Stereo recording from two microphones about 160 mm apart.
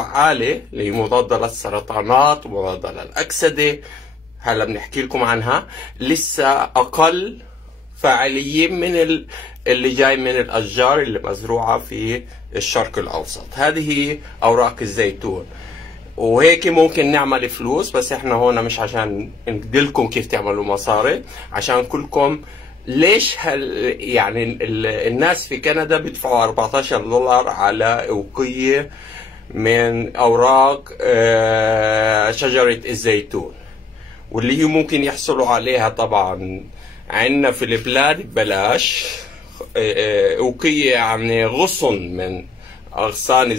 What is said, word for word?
فعالة اللي هي مضادة للسرطانات ومضادة للأكسدة، هلا بنحكي لكم عنها، لسه أقل فاعلية من اللي جاي من الأشجار اللي مزروعة في الشرق الأوسط. هذه أوراق الزيتون، وهيك ممكن نعمل فلوس، بس احنا هون مش عشان ندلكم كيف تعملوا مصاري، عشان كلكم ليش هل يعني الناس في كندا بيدفعوا أربعة عشر دولار على أوقية من أوراق شجرة الزيتون، واللي هي ممكن يحصلوا عليها طبعا عندنا في البلاد ببلاش، أوقية يعني غصن من أغصان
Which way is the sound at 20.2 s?
10° right (ahead or behind).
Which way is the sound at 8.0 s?
10° right (ahead or behind).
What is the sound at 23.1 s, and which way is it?
Speech, 35° right (ahead or behind).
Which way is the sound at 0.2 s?
10° right (ahead or behind).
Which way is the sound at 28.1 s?
10° right (ahead or behind).